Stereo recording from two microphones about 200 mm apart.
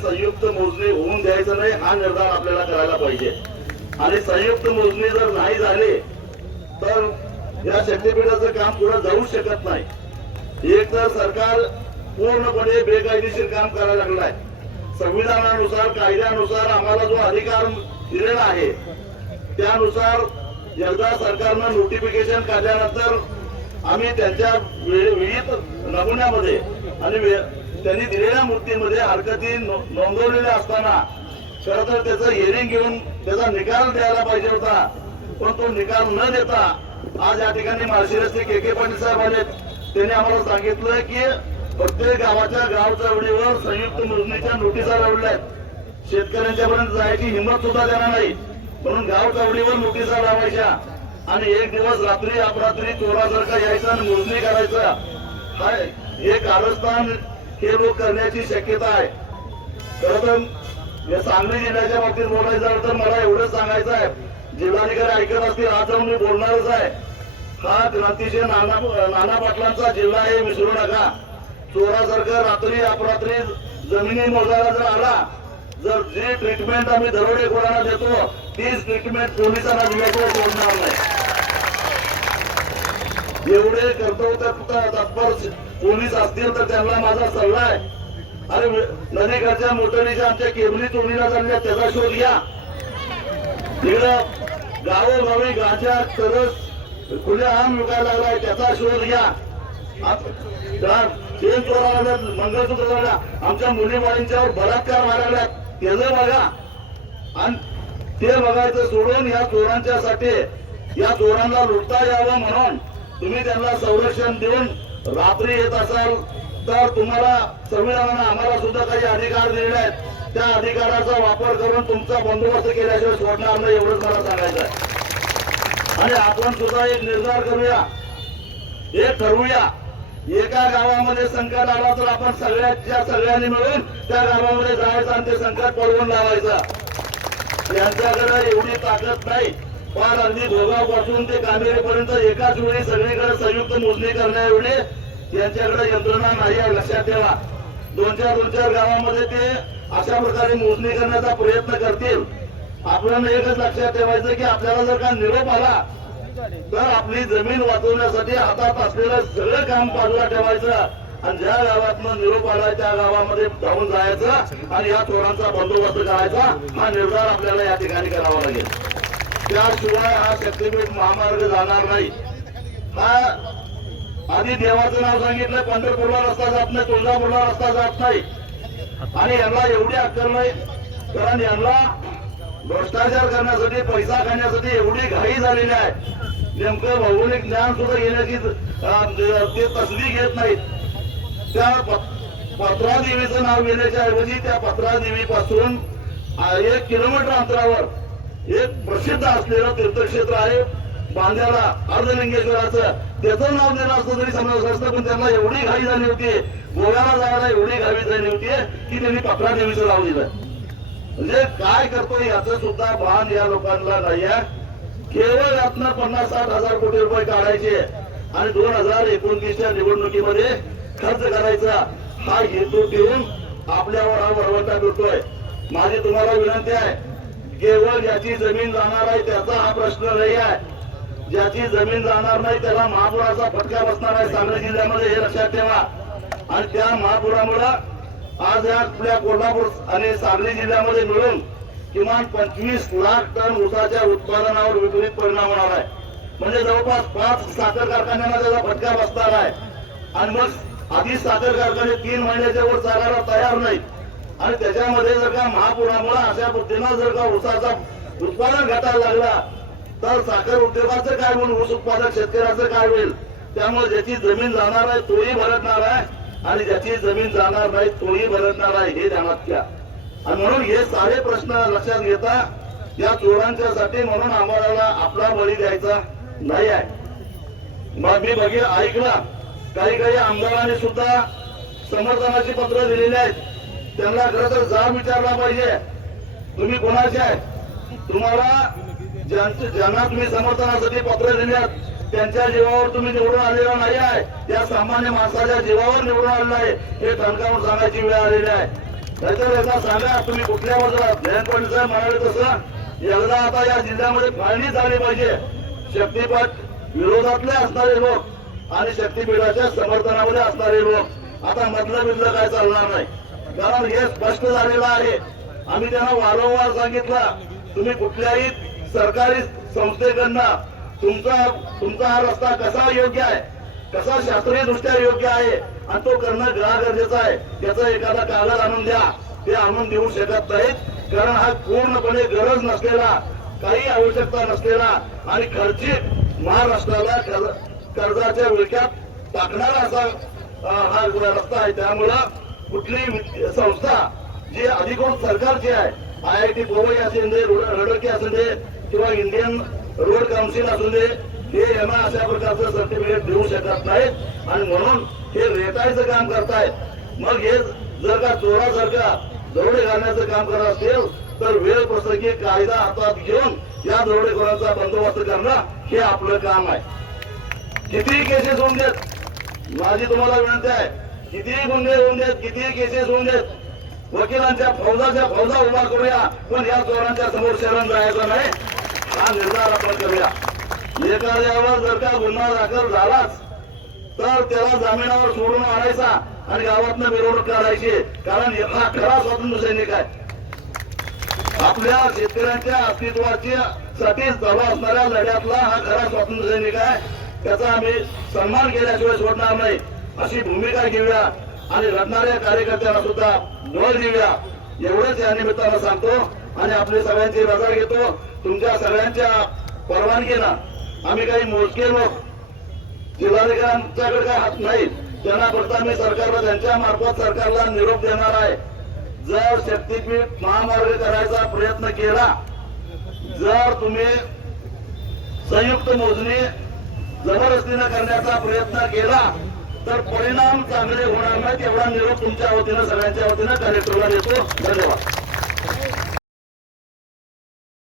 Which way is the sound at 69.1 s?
60° right (ahead or behind).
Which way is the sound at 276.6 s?
60° right (ahead or behind).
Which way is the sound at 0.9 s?
60° right (ahead or behind).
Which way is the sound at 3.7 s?
60° right (ahead or behind).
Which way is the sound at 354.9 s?
60° right (ahead or behind).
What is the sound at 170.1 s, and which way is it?
A man's voice, 60° right (ahead or behind).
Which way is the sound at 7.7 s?
60° right (ahead or behind).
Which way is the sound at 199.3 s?
60° right (ahead or behind).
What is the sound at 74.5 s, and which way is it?
A man's voice, 60° right (ahead or behind).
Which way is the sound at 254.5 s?
60° right (ahead or behind).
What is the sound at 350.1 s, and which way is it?
A man's voice, 60° right (ahead or behind).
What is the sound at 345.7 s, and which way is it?
A man's voice, 60° right (ahead or behind).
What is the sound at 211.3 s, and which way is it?
Speech, 60° right (ahead or behind).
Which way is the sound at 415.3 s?
60° right (ahead or behind).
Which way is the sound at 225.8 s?
60° right (ahead or behind).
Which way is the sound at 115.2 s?
60° right (ahead or behind).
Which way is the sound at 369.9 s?
60° right (ahead or behind).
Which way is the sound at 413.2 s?
60° right (ahead or behind).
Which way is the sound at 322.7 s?
60° right (ahead or behind).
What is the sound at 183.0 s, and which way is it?
A man's voice, 60° right (ahead or behind).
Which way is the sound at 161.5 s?
60° right (ahead or behind).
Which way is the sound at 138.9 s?
60° right (ahead or behind).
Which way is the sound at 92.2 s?
60° right (ahead or behind).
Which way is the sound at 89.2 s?
60° right (ahead or behind).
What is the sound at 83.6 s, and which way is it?
A man's voice, 60° right (ahead or behind).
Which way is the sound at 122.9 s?
60° right (ahead or behind).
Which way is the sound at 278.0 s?
60° right (ahead or behind).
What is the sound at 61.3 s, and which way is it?
A man's voice, 60° right (ahead or behind).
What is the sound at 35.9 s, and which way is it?
A man's voice, 60° right (ahead or behind).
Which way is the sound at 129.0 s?
60° right (ahead or behind).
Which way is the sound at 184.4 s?
60° right (ahead or behind).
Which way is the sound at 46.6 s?
60° right (ahead or behind).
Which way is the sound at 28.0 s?
60° right (ahead or behind).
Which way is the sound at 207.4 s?
60° right (ahead or behind).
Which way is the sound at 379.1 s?
20° right (ahead or behind).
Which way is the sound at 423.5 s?
60° right (ahead or behind).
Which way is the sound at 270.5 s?
60° right (ahead or behind).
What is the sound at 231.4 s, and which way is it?
Speech, 60° right (ahead or behind).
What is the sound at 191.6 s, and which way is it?
A man's voice, 60° right (ahead or behind).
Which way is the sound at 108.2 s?
60° right (ahead or behind).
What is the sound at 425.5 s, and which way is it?
A man's voice, 60° right (ahead or behind).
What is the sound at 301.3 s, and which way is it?
A man's voice, 60° right (ahead or behind).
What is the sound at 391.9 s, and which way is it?
A man's voice, 60° right (ahead or behind).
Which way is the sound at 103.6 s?
60° right (ahead or behind).